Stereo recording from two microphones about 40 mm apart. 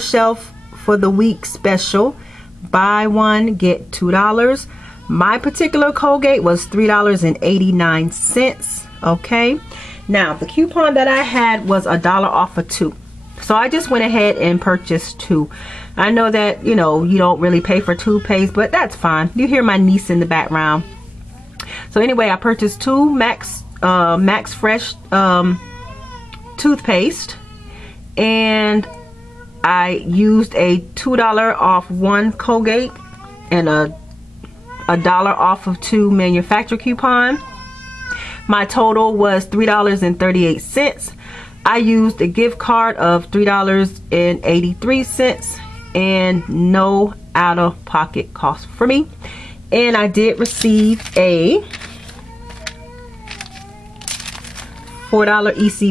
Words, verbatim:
Shelf for the week special. Buy one, get two dollars. My particular Colgate was three dollars and eighty-nine cents. Okay. Now, the coupon that I had was a dollar off of two. So I just went ahead and purchased two. I know that, you know, you don't really pay for toothpaste, but that's fine. You hear my niece in the background. So anyway, I purchased two Max uh, Max Fresh um, toothpaste. And I used a two dollar off one Colgate and a a dollar off of two manufacturer coupon. My total was three dollars and thirty-eight cents. I used a gift card of three dollars and eighty-three cents and no out-of-pocket cost for me. And I did receive a four dollar E C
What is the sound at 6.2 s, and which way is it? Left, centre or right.
Speech, centre.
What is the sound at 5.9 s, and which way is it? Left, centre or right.
Speech, left.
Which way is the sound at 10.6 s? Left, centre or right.
Right.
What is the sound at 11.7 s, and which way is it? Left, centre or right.
Speech, centre.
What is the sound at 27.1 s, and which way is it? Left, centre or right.
Speech, left.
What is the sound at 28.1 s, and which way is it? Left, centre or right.
Speech, left.